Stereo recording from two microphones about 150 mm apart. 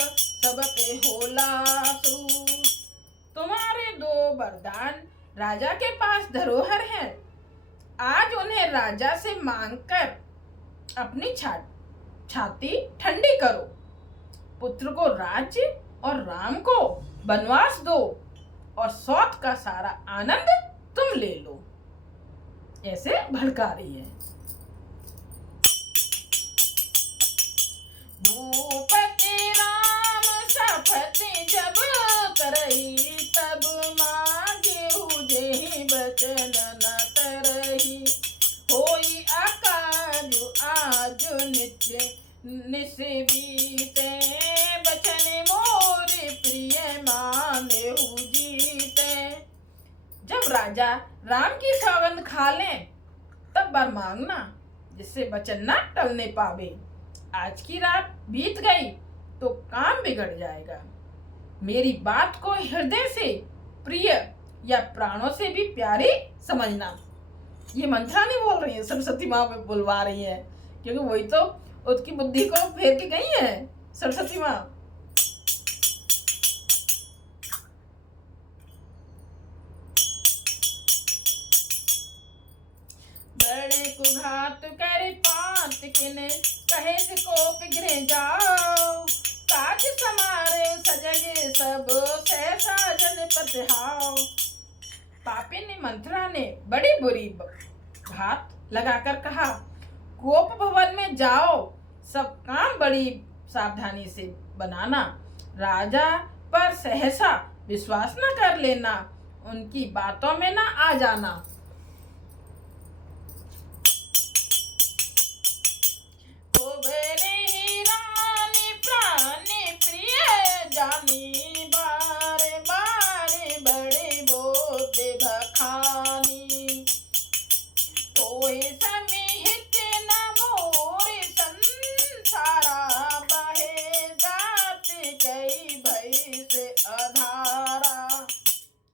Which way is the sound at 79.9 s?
Centre (ahead or behind).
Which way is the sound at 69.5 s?
15° left (ahead or behind).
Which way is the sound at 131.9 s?
Centre (ahead or behind).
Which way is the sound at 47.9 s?
Centre (ahead or behind).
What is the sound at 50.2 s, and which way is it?
A woman's voice, 10° left (ahead or behind).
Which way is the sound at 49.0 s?
15° left (ahead or behind).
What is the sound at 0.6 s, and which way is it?
Music, centre (ahead or behind).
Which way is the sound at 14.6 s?
15° left (ahead or behind).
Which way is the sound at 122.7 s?
5° left (ahead or behind).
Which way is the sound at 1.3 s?
15° left (ahead or behind).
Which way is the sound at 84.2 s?
15° left (ahead or behind).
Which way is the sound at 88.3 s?
Centre (ahead or behind).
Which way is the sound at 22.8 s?
20° left (ahead or behind).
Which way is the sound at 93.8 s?
Centre (ahead or behind).